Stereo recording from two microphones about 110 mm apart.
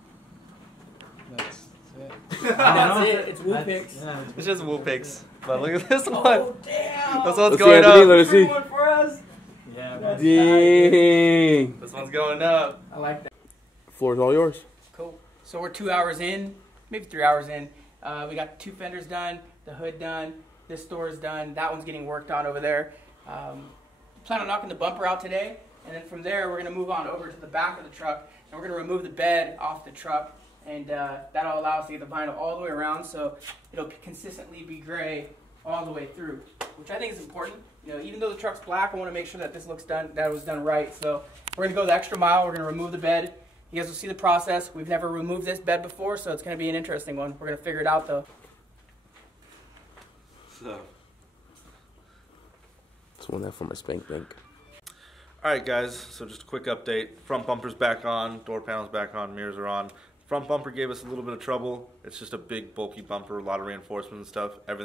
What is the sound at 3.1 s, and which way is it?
A man's voice, 45° left (ahead or behind).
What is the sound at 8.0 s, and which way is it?
Mantra, 15° left (ahead or behind).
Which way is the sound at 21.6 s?
15° right (ahead or behind).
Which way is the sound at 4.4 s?
15° right (ahead or behind).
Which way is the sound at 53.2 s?
50° left (ahead or behind).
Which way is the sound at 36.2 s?
20° right (ahead or behind).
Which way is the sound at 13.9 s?
20° left (ahead or behind).